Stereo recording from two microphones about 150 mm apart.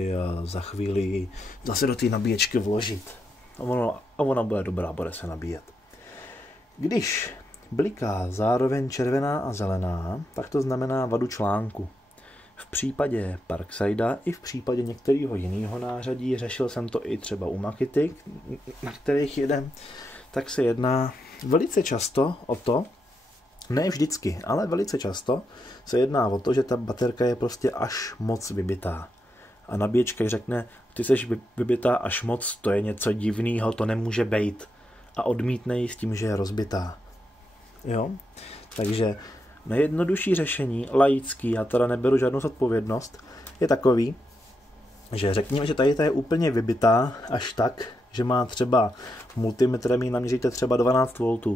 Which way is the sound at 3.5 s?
15° left (ahead or behind).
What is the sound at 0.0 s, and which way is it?
Speech, 40° left (ahead or behind).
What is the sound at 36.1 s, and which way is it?
Speech, 20° left (ahead or behind).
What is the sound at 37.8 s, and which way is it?
Speech, 50° left (ahead or behind).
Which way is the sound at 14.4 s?
25° left (ahead or behind).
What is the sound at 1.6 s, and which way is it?
Speech, 80° left.